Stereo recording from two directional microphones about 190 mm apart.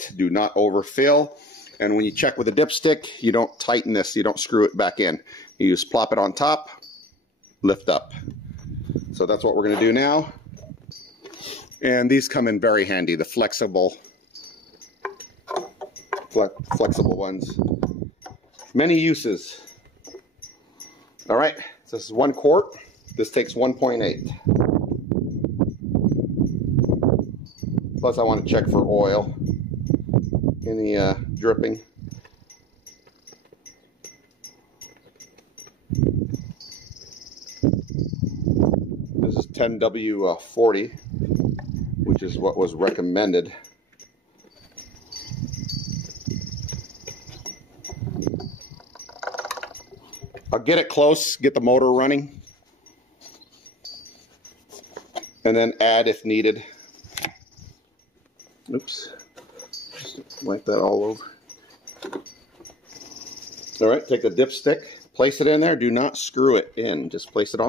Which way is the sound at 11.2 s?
30° left (ahead or behind).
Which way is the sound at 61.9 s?
5° left (ahead or behind).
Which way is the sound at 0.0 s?
45° left (ahead or behind).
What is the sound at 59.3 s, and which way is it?
Rodents, centre (ahead or behind).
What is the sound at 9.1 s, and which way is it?
Speech, 65° left (ahead or behind).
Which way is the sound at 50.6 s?
30° left (ahead or behind).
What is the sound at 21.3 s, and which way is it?
Speech, 15° left (ahead or behind).